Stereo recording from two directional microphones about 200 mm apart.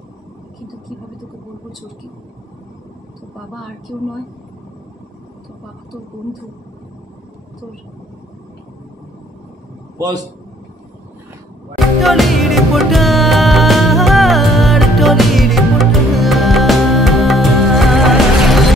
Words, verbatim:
কিন্তু কিভাবে তোকে বলবো চরকি, তোর বাবা আর কেউ নয়, তোর বাবা তোর বন্ধু, তোর first trolley reporter, trolley reporter.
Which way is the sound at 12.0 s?
Centre (ahead or behind).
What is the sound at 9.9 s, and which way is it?
A man's voice, 20° right (ahead or behind).